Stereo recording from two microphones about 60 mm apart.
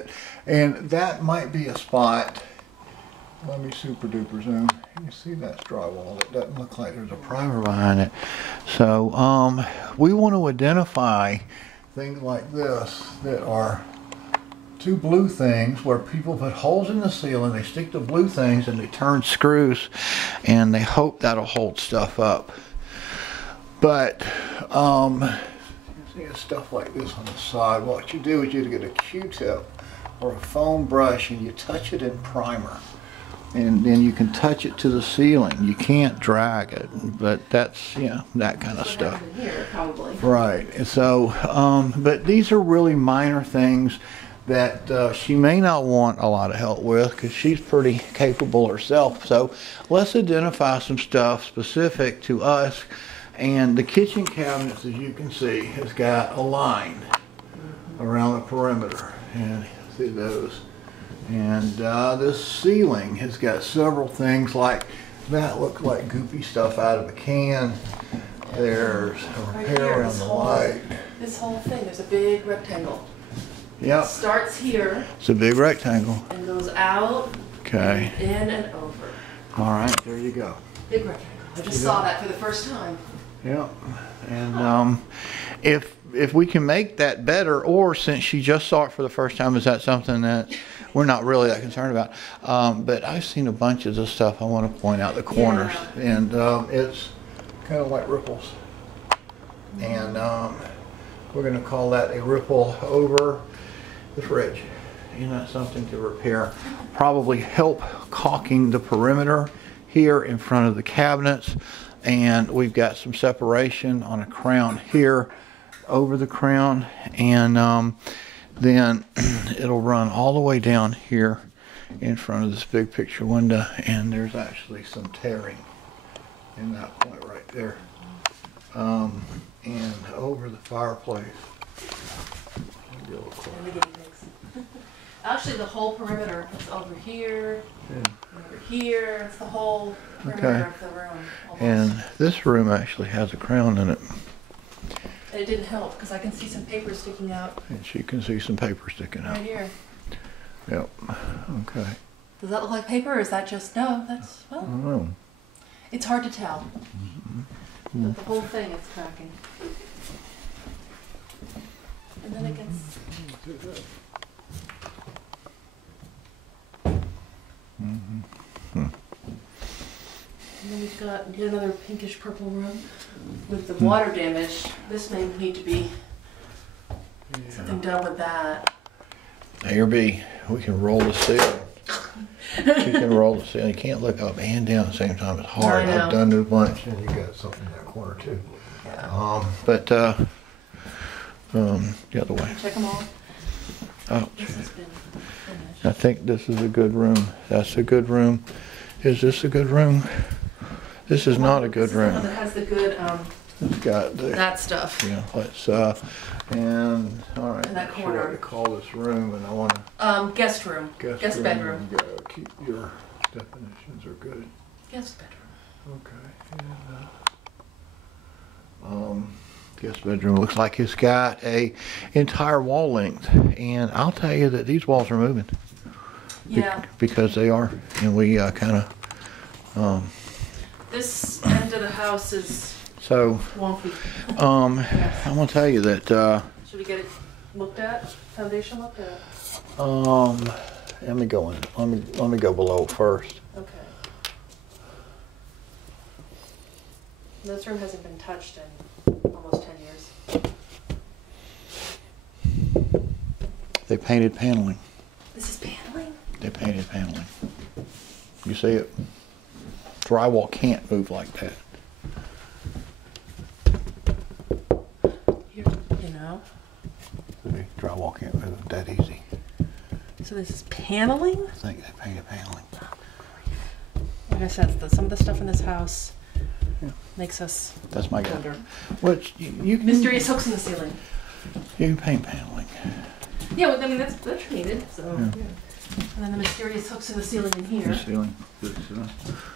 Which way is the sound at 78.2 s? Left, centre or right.
Centre.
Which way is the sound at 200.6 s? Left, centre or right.
Centre.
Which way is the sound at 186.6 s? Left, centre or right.
Centre.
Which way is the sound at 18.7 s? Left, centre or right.
Right.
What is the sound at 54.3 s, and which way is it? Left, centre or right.
Speech, centre.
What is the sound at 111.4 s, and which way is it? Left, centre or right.
Speech, centre.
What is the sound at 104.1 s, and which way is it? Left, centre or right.
Speech, centre.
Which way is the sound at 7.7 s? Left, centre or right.
Right.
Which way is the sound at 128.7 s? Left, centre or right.
Centre.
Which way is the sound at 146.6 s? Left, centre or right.
Centre.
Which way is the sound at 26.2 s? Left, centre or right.
Centre.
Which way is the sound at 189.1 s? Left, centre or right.
Centre.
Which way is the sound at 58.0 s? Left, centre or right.
Centre.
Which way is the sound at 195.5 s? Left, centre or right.
Right.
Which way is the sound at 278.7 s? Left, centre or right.
Centre.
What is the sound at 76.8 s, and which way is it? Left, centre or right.
Speech, right.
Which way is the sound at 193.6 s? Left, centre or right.
Right.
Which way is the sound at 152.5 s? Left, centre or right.
Centre.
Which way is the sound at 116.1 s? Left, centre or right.
Right.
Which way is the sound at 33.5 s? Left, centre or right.
Right.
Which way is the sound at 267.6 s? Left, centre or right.
Right.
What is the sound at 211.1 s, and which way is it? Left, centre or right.
Speech, right.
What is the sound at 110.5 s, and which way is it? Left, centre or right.
Speech, centre.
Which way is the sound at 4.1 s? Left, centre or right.
Centre.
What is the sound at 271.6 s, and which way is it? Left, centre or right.
Speech, centre.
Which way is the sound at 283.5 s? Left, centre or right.
Centre.